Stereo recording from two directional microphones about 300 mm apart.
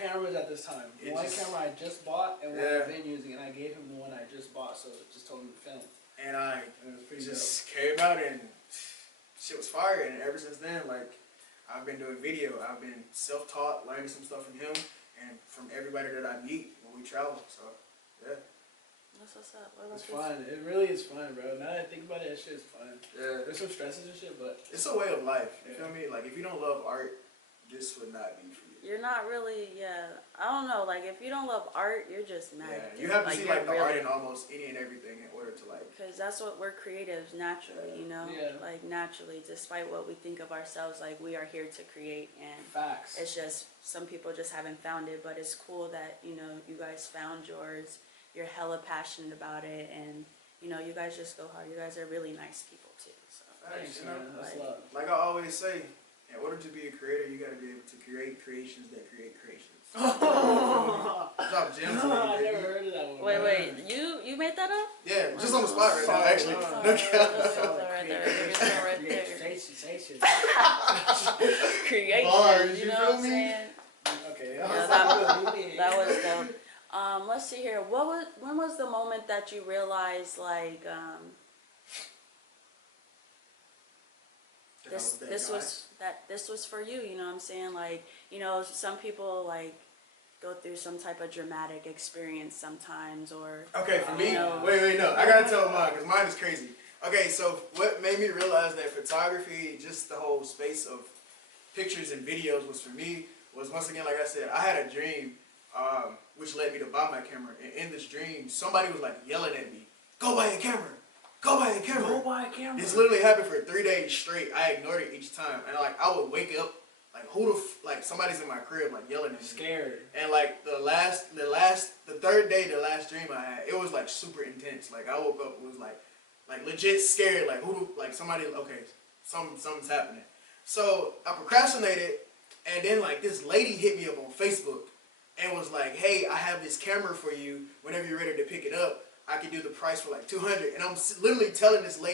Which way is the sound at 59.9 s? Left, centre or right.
Centre.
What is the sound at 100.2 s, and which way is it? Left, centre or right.
Speech, right.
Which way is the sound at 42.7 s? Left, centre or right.
Centre.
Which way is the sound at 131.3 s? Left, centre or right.
Centre.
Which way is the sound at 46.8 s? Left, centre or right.
Centre.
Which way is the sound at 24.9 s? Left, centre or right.
Centre.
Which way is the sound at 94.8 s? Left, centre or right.
Centre.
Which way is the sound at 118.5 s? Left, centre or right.
Centre.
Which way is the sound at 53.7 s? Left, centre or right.
Centre.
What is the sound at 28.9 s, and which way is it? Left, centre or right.
A woman's voice, centre.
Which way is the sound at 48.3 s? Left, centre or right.
Centre.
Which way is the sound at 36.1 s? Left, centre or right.
Centre.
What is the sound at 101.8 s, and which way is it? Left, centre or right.
Speech, centre.